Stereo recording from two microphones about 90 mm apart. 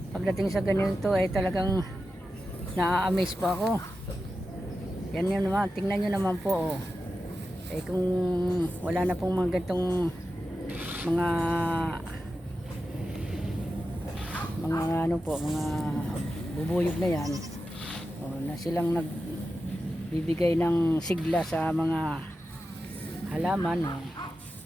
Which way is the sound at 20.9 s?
10° left (ahead or behind).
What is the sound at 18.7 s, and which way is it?
Speech, 20° left (ahead or behind).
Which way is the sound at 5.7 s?
5° right (ahead or behind).